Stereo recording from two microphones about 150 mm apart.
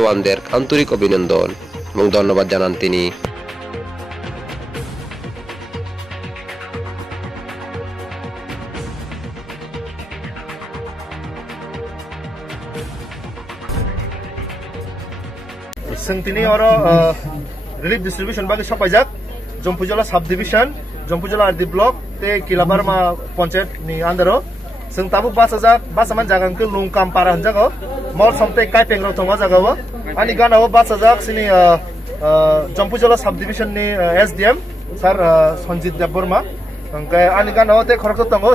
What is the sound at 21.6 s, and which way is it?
A man's voice, 20° right (ahead or behind).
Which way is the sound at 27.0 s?
15° left (ahead or behind).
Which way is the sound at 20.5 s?
15° left (ahead or behind).